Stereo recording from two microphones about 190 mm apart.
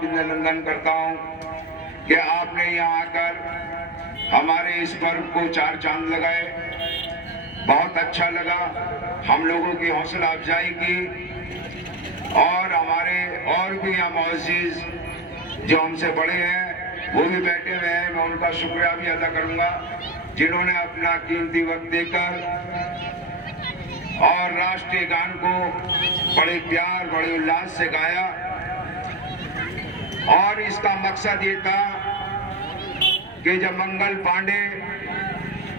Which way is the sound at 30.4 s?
75° left (ahead or behind).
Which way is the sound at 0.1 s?
45° left (ahead or behind).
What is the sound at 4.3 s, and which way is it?
A man's voice, 40° left (ahead or behind).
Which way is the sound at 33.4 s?
70° left (ahead or behind).